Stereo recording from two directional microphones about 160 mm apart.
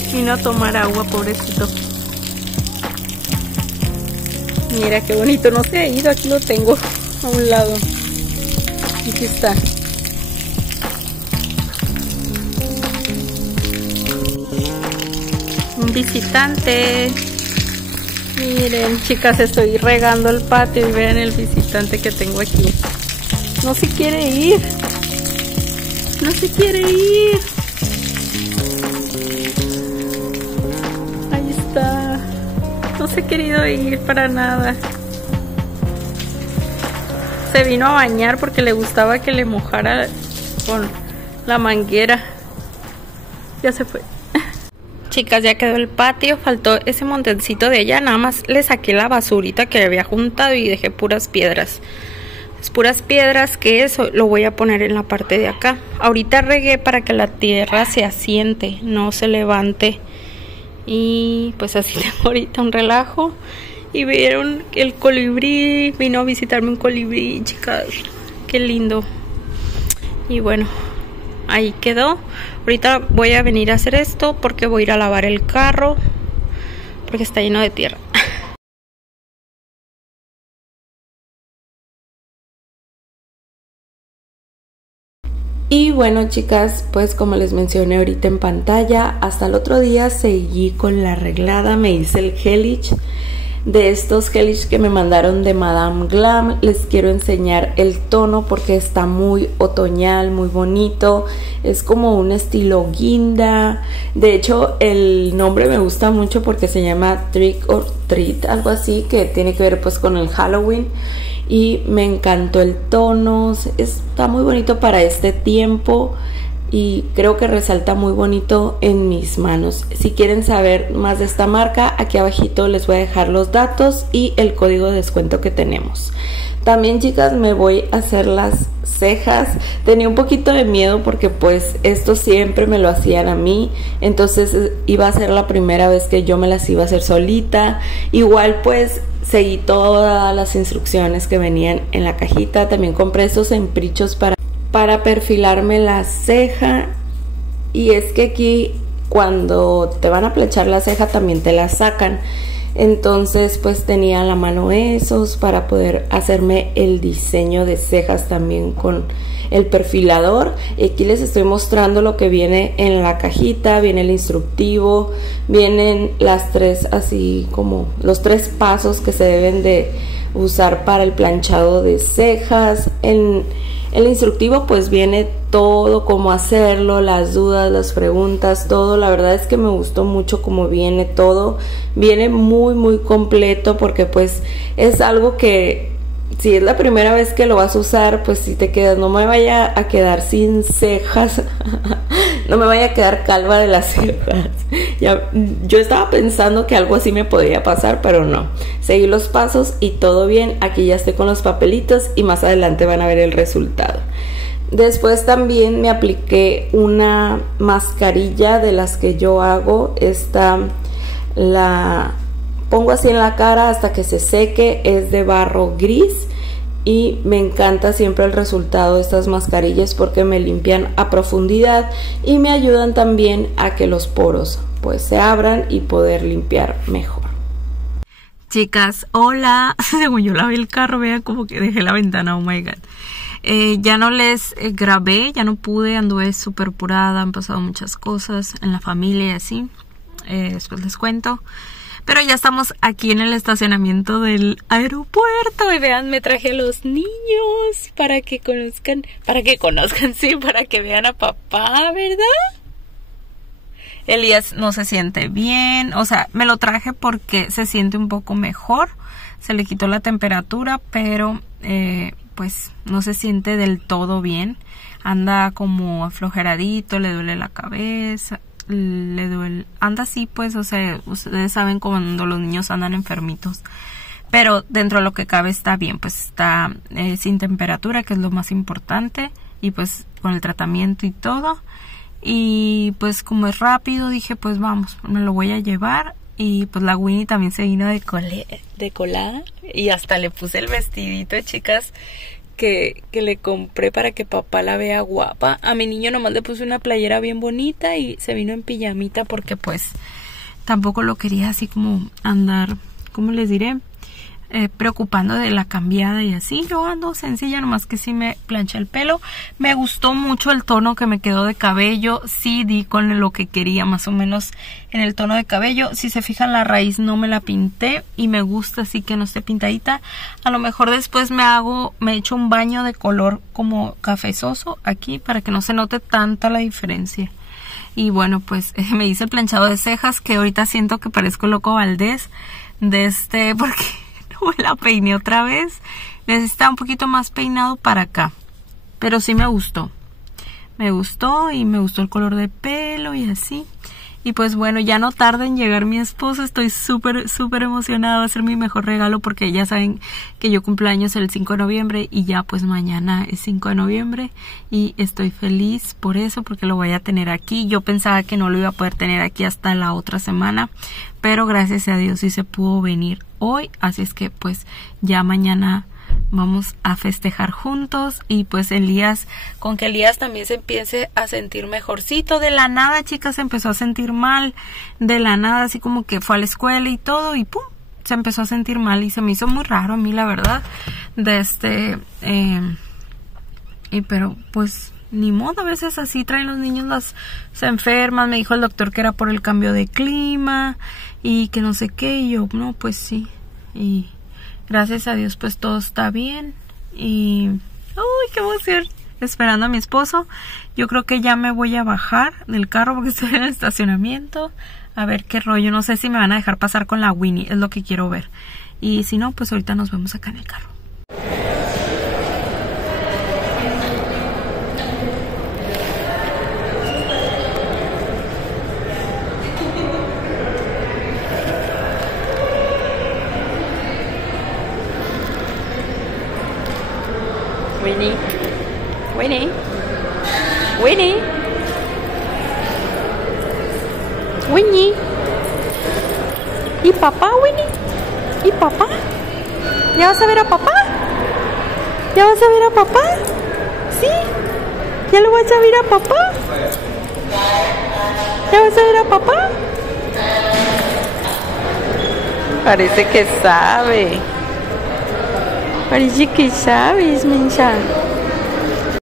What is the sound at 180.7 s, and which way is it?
Speech, 25° right (ahead or behind).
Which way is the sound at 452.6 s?
5° left (ahead or behind).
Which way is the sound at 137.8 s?
45° right (ahead or behind).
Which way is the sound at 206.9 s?
30° right (ahead or behind).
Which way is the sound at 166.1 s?
30° right (ahead or behind).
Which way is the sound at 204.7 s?
25° right (ahead or behind).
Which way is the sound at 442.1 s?
10° left (ahead or behind).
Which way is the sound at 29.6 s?
Centre (ahead or behind).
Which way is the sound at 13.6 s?
65° right (ahead or behind).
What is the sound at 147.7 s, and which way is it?
A woman's voice, 35° right (ahead or behind).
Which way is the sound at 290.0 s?
30° left (ahead or behind).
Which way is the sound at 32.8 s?
Centre (ahead or behind).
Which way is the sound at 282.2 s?
15° left (ahead or behind).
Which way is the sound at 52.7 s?
5° left (ahead or behind).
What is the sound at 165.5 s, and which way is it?
Music, 15° right (ahead or behind).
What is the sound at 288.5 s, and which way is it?
Speech, 45° left (ahead or behind).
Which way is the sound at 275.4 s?
15° left (ahead or behind).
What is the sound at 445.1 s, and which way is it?
A woman's voice, 15° left (ahead or behind).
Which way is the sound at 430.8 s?
10° right (ahead or behind).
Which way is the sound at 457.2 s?
20° left (ahead or behind).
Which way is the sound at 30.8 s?
Centre (ahead or behind).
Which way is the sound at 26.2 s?
5° right (ahead or behind).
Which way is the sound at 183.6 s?
40° right (ahead or behind).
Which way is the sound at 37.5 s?
Centre (ahead or behind).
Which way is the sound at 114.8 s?
35° right (ahead or behind).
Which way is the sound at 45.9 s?
Centre (ahead or behind).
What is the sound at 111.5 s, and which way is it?
Speech, 30° right (ahead or behind).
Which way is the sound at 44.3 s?
Centre (ahead or behind).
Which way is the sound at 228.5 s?
15° left (ahead or behind).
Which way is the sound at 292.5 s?
90° left.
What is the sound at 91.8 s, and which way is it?
Speech, 40° right (ahead or behind).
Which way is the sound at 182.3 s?
20° right (ahead or behind).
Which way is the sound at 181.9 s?
35° right (ahead or behind).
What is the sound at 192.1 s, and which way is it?
A woman's voice, 20° right (ahead or behind).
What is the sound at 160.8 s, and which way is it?
A woman's voice, 30° right (ahead or behind).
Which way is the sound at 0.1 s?
5° right (ahead or behind).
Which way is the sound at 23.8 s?
Centre (ahead or behind).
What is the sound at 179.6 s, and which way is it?
Speech, 20° right (ahead or behind).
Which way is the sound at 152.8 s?
20° right (ahead or behind).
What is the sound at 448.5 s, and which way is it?
A woman's voice, centre (ahead or behind).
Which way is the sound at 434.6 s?
10° left (ahead or behind).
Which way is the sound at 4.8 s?
Centre (ahead or behind).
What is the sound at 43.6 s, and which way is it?
Speech, centre (ahead or behind).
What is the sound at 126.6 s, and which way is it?
A woman's voice, 30° right (ahead or behind).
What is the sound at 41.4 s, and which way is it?
Speech, centre (ahead or behind).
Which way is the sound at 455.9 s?
5° left (ahead or behind).